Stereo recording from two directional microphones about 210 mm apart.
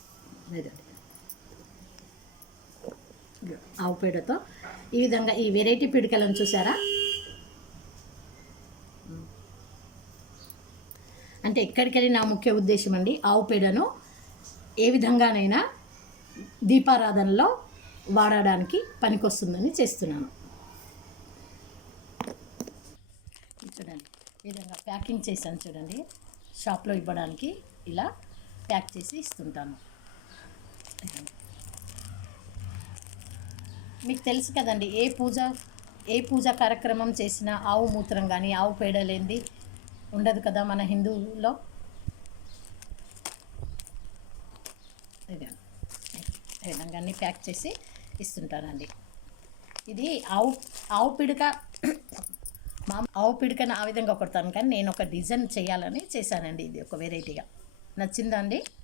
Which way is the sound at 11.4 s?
55° left (ahead or behind).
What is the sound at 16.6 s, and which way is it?
A woman's voice, 55° left (ahead or behind).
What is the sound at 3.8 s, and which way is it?
A woman's voice, 55° left (ahead or behind).